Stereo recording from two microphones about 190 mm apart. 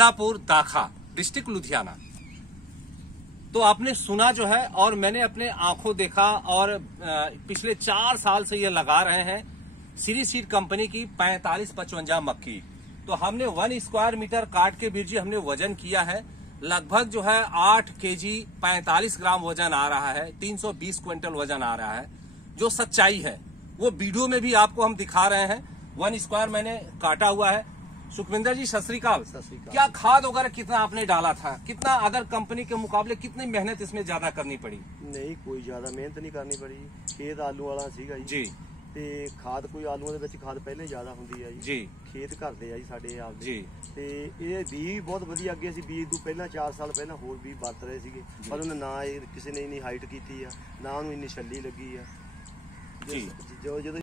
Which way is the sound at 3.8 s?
35° right (ahead or behind).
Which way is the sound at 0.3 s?
25° right (ahead or behind).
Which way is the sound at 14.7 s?
35° right (ahead or behind).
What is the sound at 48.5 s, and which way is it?
Speech, centre (ahead or behind).